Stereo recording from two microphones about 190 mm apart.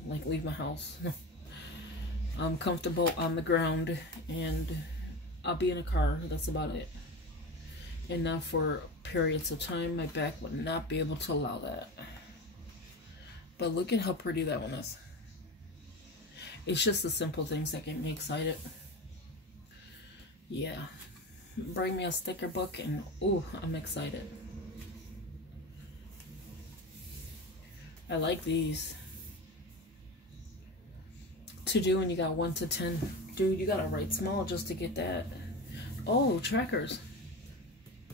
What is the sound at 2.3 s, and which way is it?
Speech, 65° left (ahead or behind).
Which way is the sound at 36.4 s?
65° left (ahead or behind).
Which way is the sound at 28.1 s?
70° left (ahead or behind).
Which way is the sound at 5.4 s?
65° left (ahead or behind).